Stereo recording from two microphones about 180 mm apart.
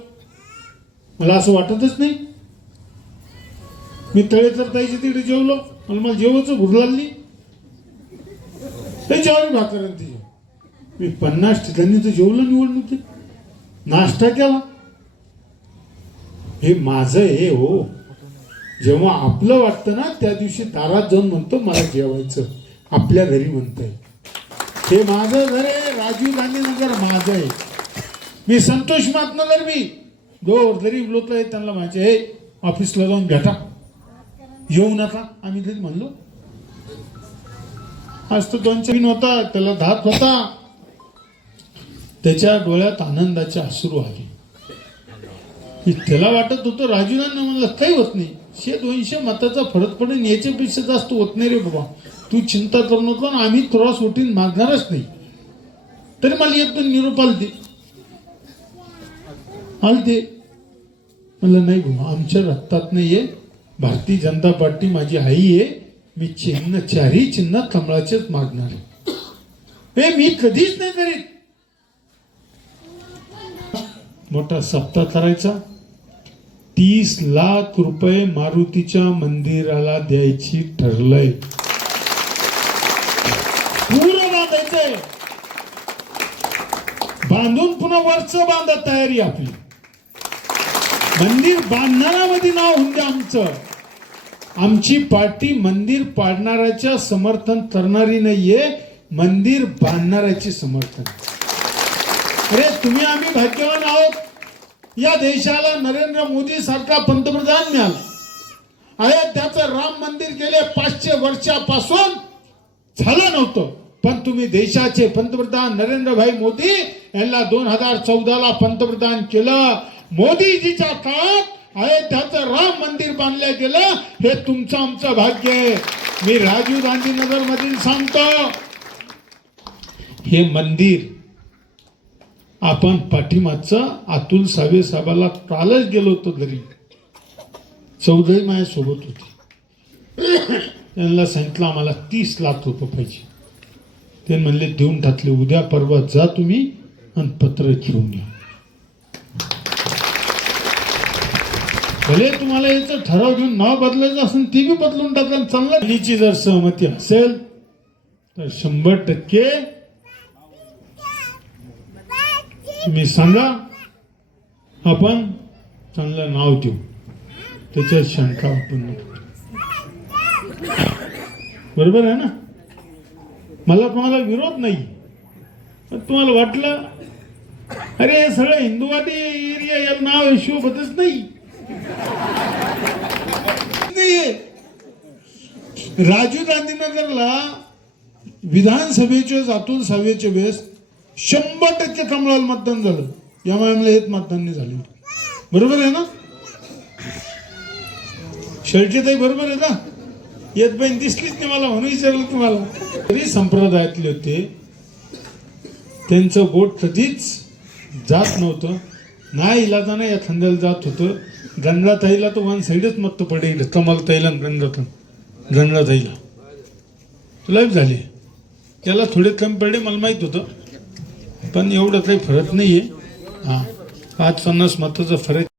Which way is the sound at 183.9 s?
40° right (ahead or behind).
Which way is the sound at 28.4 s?
40° right (ahead or behind).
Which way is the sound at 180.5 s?
45° right (ahead or behind).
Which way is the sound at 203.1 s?
40° right (ahead or behind).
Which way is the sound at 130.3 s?
45° right (ahead or behind).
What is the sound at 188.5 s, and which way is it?
A man's voice, 40° right (ahead or behind).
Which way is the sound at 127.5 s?
45° right (ahead or behind).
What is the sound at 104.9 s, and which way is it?
Speech, 40° right (ahead or behind).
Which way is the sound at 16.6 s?
40° right (ahead or behind).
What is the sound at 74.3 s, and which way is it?
Speech, 40° right (ahead or behind).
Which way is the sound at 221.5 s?
40° right (ahead or behind).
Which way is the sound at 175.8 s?
45° right (ahead or behind).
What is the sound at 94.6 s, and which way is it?
Speech, 40° right (ahead or behind).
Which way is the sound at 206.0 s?
40° right (ahead or behind).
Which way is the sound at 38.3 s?
40° right (ahead or behind).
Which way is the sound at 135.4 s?
45° right (ahead or behind).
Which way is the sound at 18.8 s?
40° right (ahead or behind).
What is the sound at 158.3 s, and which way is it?
A man's voice, 50° right (ahead or behind).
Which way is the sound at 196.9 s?
10° right (ahead or behind).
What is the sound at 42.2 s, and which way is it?
Speech, 40° right (ahead or behind).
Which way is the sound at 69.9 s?
45° right (ahead or behind).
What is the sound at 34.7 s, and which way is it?
Speech, 40° right (ahead or behind).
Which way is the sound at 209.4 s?
45° right (ahead or behind).